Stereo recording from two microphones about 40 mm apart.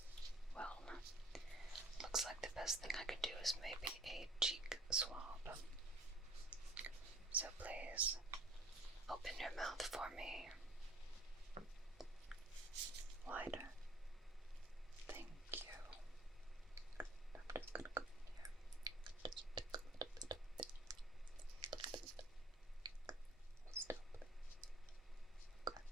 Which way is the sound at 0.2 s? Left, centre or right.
Centre.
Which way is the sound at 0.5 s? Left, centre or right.
Left.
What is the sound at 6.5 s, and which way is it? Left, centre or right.
Whispering, right.